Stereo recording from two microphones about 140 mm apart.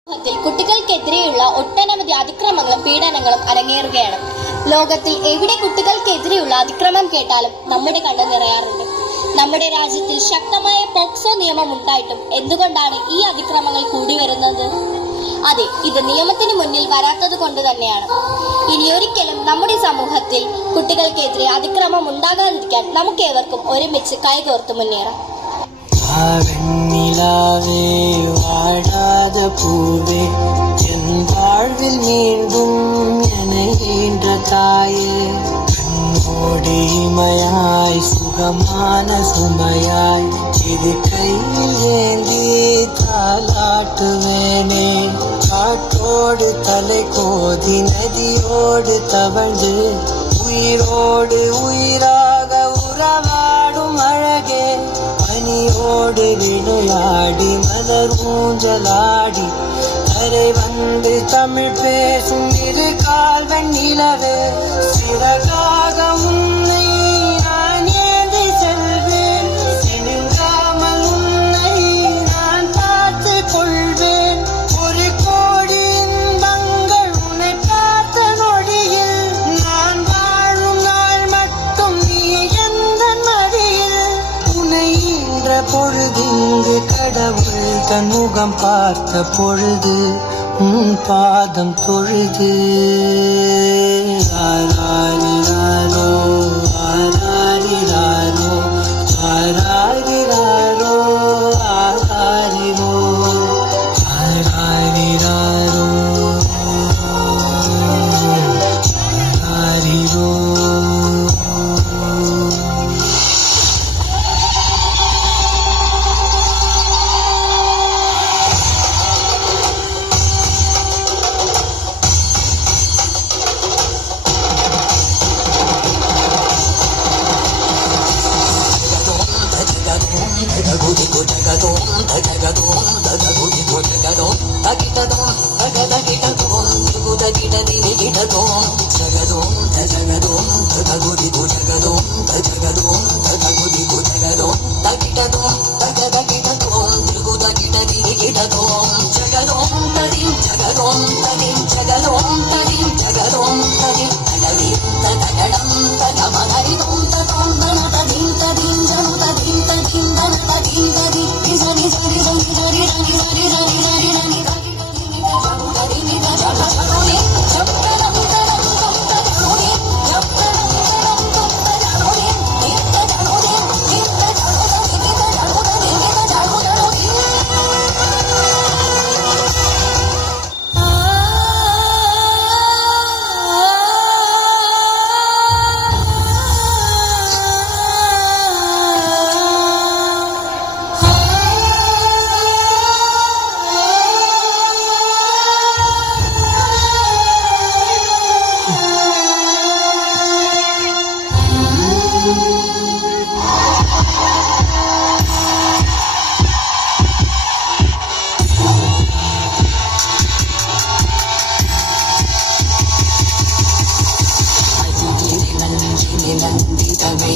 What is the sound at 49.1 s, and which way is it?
Music, 25° right (ahead or behind).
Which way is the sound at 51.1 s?
25° right (ahead or behind).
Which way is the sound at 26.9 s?
20° right (ahead or behind).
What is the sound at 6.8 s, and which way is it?
Speech, 25° right (ahead or behind).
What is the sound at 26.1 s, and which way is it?
Music, 35° right (ahead or behind).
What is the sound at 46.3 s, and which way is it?
Music, 40° right (ahead or behind).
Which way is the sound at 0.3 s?
35° right (ahead or behind).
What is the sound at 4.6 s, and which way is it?
A child's voice, 25° left (ahead or behind).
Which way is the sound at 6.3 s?
Centre (ahead or behind).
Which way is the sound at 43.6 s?
30° right (ahead or behind).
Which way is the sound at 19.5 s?
20° right (ahead or behind).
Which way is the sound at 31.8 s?
25° right (ahead or behind).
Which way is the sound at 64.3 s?
40° right (ahead or behind).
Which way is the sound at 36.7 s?
20° right (ahead or behind).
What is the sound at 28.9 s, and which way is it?
Music, 20° right (ahead or behind).